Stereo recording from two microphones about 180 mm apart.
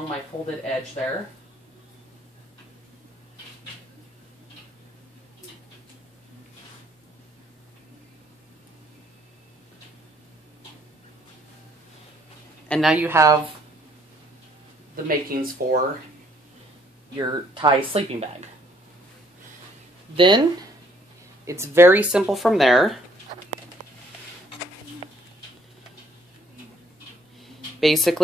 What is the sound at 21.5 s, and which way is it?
Speech, 15° right (ahead or behind).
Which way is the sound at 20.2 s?
25° right (ahead or behind).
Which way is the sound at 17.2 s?
25° right (ahead or behind).